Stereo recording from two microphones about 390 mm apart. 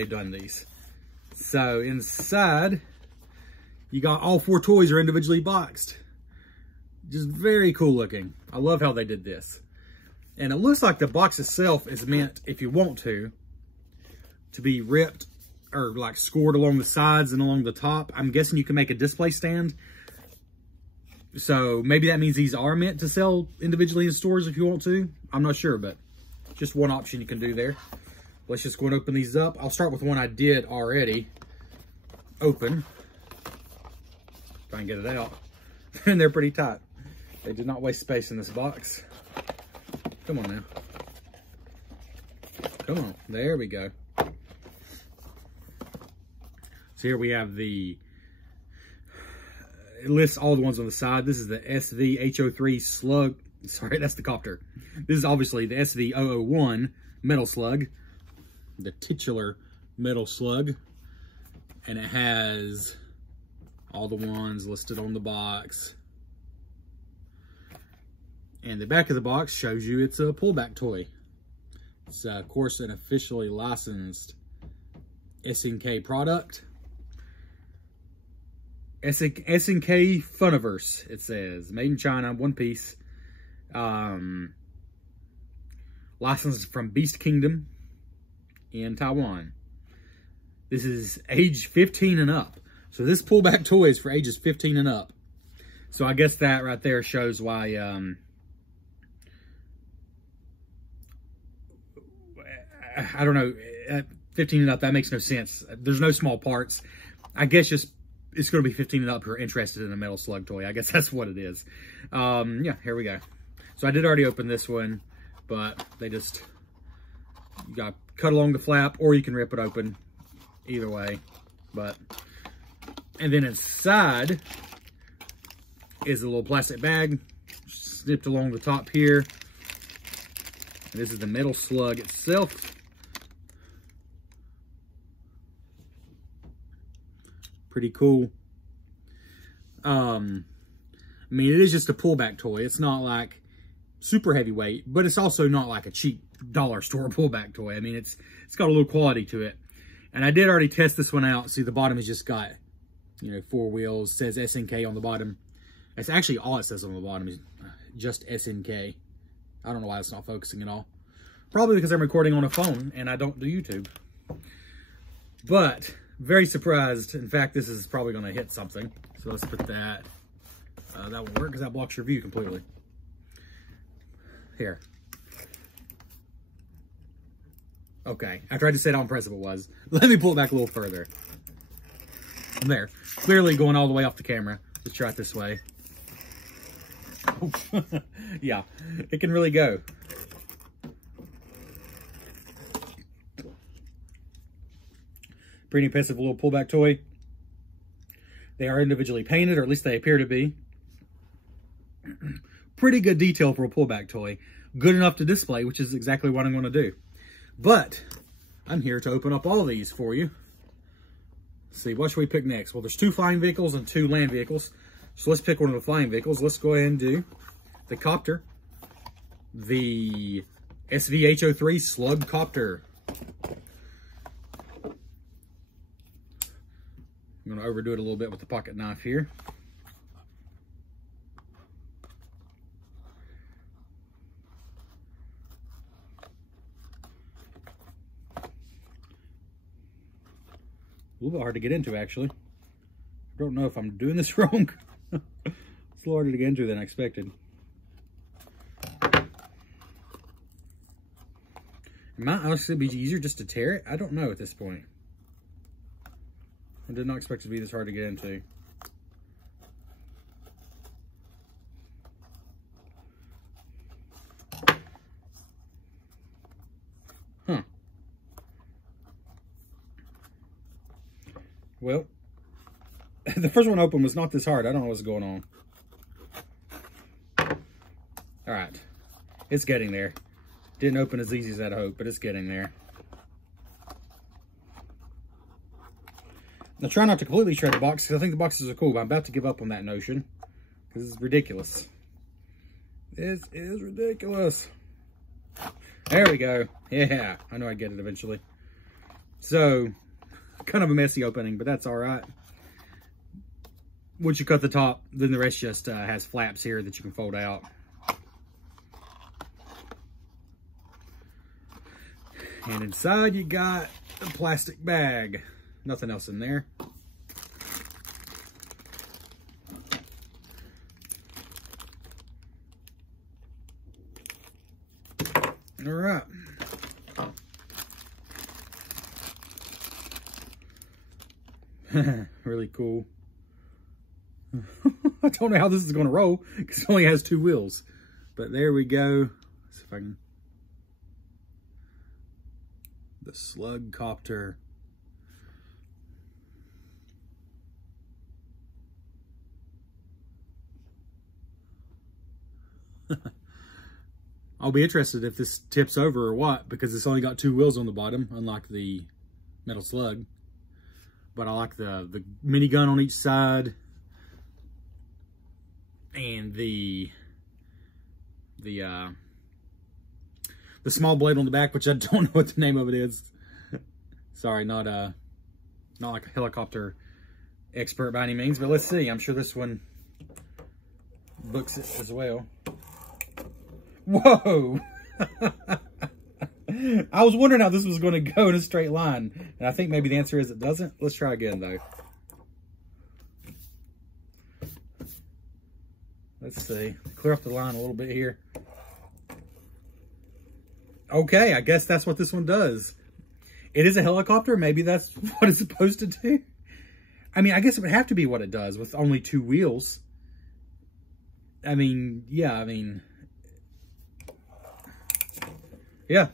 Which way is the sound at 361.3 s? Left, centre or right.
Centre.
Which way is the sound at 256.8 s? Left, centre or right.
Centre.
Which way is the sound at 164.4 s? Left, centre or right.
Centre.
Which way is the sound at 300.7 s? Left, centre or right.
Centre.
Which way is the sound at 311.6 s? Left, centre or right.
Centre.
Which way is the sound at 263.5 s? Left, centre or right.
Centre.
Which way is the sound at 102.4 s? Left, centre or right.
Centre.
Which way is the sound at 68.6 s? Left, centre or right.
Centre.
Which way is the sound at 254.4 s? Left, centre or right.
Centre.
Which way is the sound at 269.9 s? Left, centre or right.
Centre.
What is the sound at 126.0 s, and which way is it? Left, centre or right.
Camera, centre.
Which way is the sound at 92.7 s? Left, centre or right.
Centre.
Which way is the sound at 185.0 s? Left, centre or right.
Centre.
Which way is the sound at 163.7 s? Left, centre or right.
Centre.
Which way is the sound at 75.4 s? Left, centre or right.
Centre.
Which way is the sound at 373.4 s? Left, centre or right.
Centre.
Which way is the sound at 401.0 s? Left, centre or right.
Centre.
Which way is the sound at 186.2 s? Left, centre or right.
Centre.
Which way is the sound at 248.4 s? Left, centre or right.
Centre.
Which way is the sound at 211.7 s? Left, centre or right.
Centre.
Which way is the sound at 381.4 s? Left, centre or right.
Centre.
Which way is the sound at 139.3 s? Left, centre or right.
Centre.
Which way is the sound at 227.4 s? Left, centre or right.
Centre.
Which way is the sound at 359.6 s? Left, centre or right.
Centre.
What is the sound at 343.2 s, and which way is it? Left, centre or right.
Speech, centre.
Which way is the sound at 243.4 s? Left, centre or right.
Centre.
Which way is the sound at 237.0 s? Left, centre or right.
Centre.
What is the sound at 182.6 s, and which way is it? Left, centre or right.
Speech, centre.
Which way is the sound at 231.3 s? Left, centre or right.
Centre.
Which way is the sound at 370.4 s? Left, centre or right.
Centre.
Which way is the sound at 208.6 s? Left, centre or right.
Centre.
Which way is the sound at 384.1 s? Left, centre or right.
Centre.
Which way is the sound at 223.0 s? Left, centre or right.
Right.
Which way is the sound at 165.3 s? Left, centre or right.
Centre.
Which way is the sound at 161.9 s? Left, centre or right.
Centre.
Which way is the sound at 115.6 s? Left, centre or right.
Centre.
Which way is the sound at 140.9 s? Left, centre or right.
Centre.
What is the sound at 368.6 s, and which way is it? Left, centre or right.
Speech, centre.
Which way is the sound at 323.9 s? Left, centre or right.
Centre.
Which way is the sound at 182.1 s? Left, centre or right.
Centre.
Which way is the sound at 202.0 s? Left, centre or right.
Centre.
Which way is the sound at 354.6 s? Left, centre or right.
Centre.